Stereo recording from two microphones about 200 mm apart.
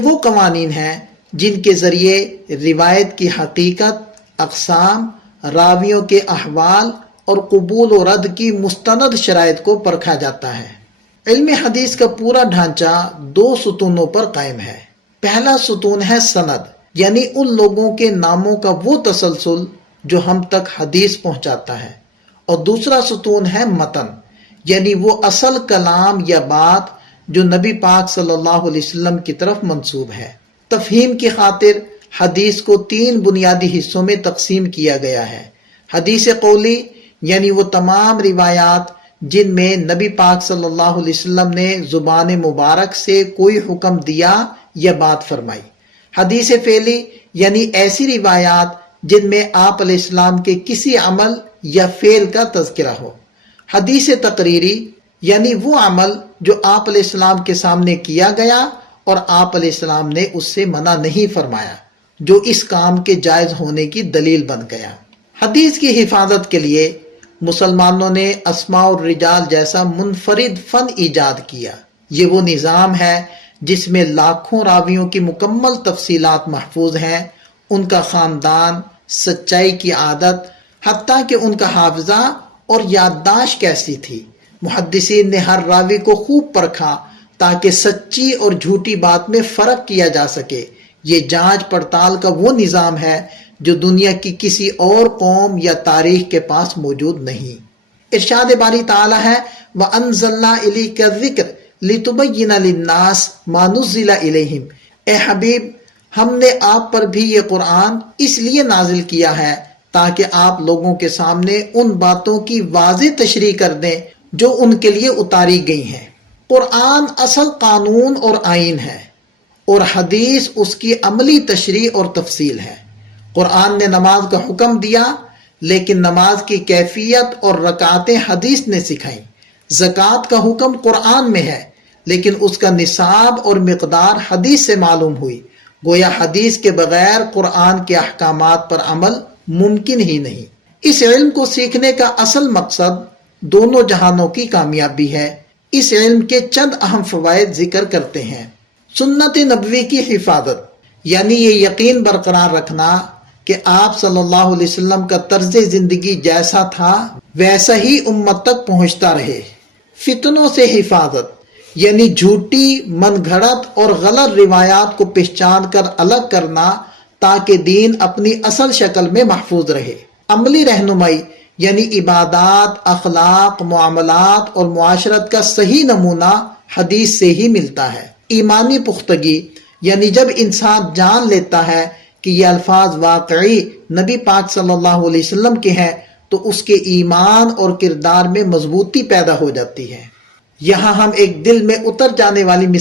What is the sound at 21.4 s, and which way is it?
Speech, 45° left (ahead or behind).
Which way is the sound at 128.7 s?
50° left (ahead or behind).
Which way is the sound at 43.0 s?
45° left (ahead or behind).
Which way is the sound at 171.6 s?
45° left (ahead or behind).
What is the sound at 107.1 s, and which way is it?
Speech, 45° left (ahead or behind).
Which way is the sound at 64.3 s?
45° left (ahead or behind).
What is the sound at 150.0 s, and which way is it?
A man's voice, 45° left (ahead or behind).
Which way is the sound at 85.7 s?
45° left (ahead or behind).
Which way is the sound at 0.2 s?
45° left (ahead or behind).